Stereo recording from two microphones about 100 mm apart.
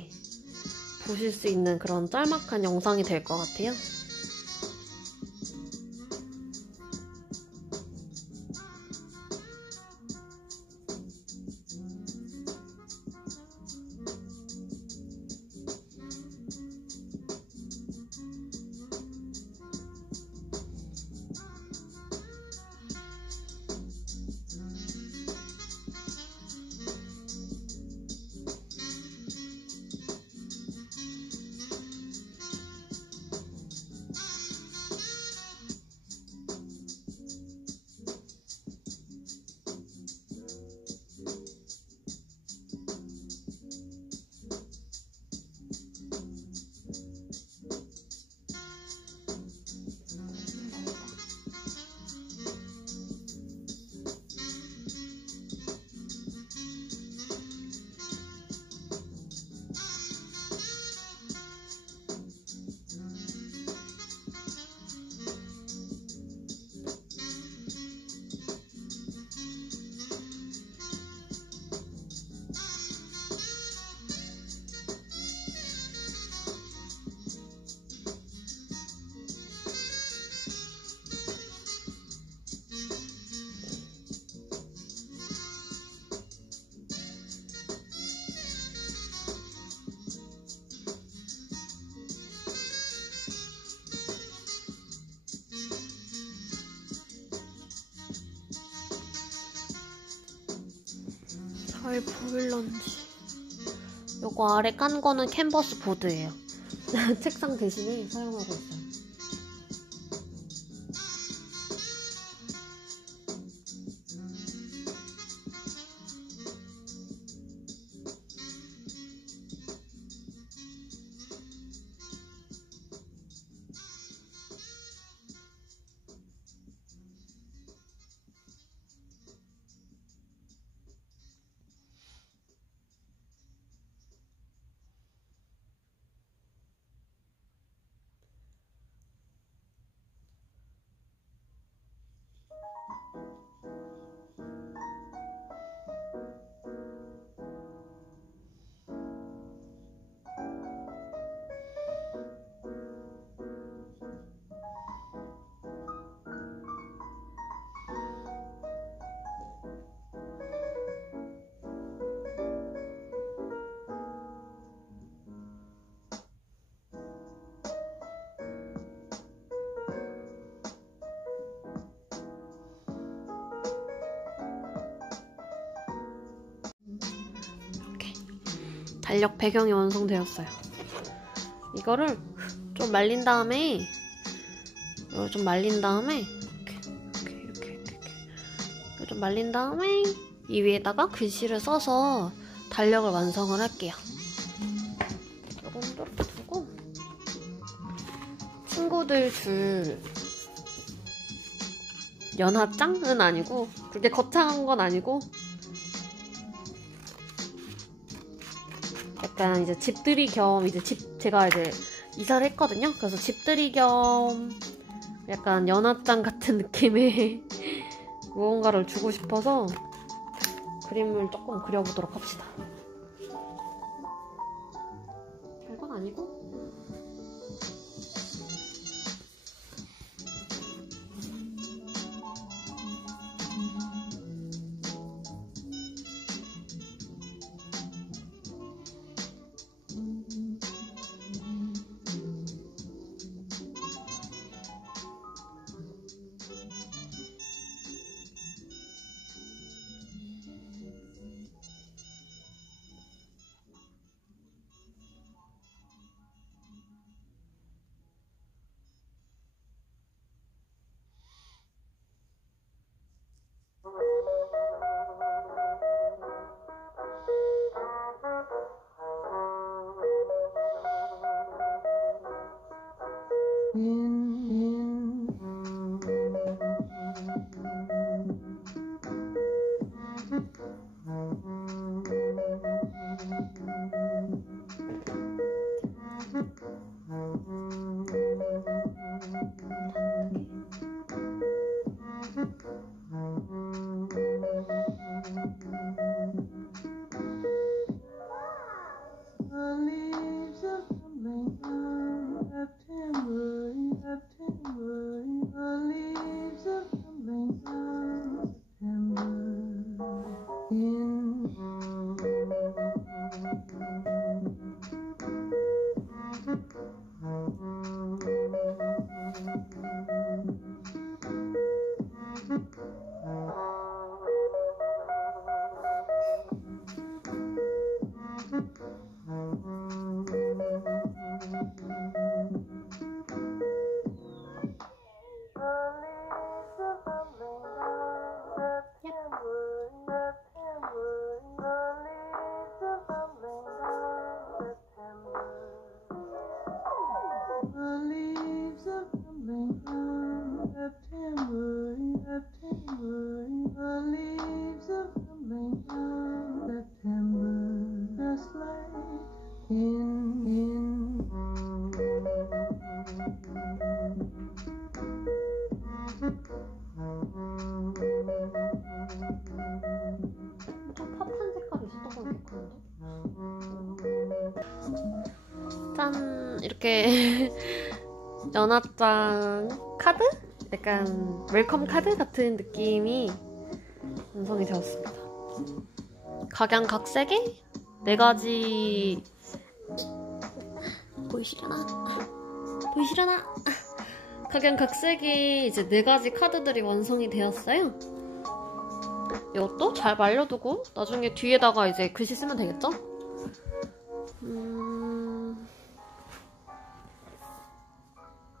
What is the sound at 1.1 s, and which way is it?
A woman's voice, 15° right (ahead or behind).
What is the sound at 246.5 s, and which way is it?
Music, 40° left (ahead or behind).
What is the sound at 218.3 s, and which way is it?
A woman's voice, 25° right (ahead or behind).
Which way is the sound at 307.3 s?
35° left (ahead or behind).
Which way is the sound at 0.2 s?
40° left (ahead or behind).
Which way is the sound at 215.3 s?
30° right (ahead or behind).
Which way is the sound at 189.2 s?
15° left (ahead or behind).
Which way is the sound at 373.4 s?
35° left (ahead or behind).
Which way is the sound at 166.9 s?
35° left (ahead or behind).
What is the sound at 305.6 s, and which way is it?
Female singing, 40° left (ahead or behind).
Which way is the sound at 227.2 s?
35° left (ahead or behind).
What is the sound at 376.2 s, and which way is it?
Music, 10° right (ahead or behind).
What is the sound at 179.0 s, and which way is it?
Music, 5° right (ahead or behind).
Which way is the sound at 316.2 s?
35° left (ahead or behind).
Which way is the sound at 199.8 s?
40° left (ahead or behind).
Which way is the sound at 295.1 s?
35° left (ahead or behind).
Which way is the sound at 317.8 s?
40° left (ahead or behind).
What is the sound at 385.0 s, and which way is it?
Music, 35° left (ahead or behind).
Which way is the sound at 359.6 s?
40° left (ahead or behind).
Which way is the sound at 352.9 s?
35° left (ahead or behind).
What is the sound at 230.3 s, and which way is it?
Music, 40° left (ahead or behind).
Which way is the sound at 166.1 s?
35° left (ahead or behind).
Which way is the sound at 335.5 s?
35° left (ahead or behind).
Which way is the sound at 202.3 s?
15° right (ahead or behind).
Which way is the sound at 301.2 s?
35° left (ahead or behind).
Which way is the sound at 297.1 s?
35° left (ahead or behind).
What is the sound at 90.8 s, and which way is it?
Music, 40° left (ahead or behind).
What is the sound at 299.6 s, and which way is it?
Child singing, 35° left (ahead or behind).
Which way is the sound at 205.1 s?
40° left (ahead or behind).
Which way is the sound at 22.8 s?
35° left (ahead or behind).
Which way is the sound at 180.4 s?
35° left (ahead or behind).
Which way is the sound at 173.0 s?
35° left (ahead or behind).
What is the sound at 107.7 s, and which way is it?
Speech, 40° left (ahead or behind).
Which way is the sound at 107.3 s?
40° right (ahead or behind).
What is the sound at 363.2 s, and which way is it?
Music, 35° left (ahead or behind).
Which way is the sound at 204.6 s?
25° right (ahead or behind).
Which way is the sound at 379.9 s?
20° right (ahead or behind).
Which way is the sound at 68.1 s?
40° left (ahead or behind).